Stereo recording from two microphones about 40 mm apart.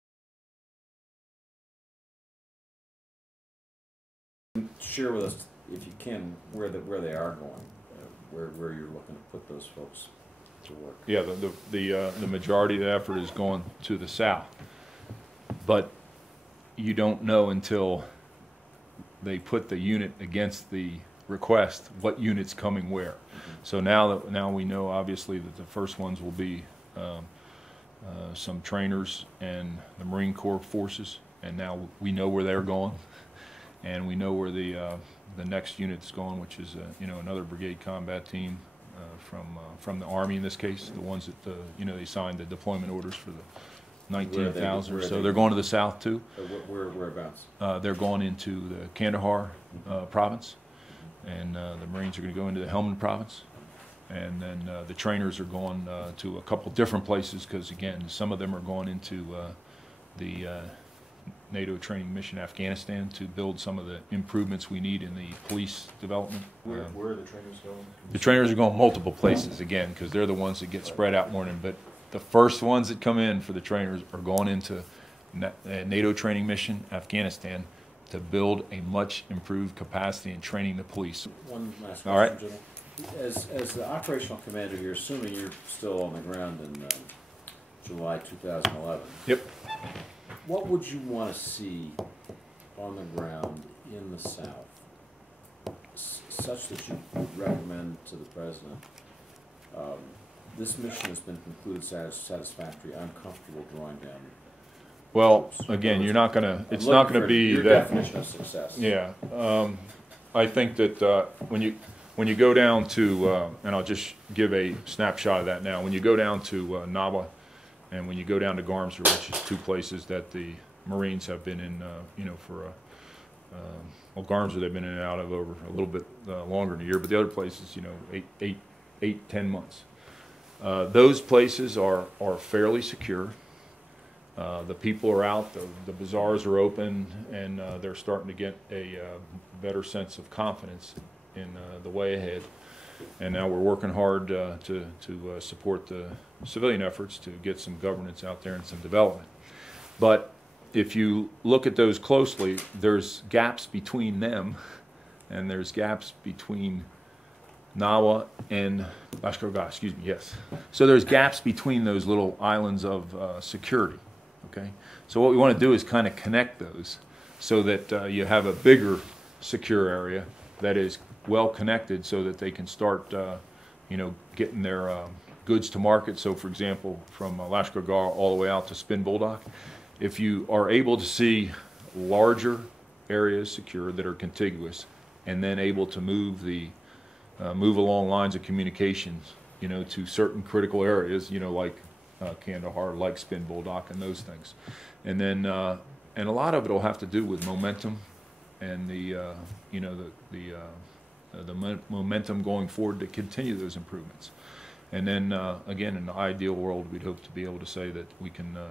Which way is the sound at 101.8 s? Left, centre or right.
Left.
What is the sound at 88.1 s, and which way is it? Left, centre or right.
Speech, left.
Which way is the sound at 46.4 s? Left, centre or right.
Centre.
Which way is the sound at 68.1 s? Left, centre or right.
Centre.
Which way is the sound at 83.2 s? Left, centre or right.
Left.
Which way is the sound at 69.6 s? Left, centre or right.
Centre.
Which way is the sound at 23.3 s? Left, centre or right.
Centre.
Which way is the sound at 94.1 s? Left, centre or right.
Left.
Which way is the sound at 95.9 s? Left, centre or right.
Left.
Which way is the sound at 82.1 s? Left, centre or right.
Right.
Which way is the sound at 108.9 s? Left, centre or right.
Centre.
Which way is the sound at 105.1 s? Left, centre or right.
Centre.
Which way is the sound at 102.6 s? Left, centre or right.
Centre.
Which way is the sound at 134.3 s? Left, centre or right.
Centre.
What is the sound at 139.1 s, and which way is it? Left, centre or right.
Speech, centre.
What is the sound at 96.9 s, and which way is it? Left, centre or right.
Speech, centre.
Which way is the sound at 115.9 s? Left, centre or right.
Centre.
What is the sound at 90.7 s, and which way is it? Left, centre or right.
Speech, left.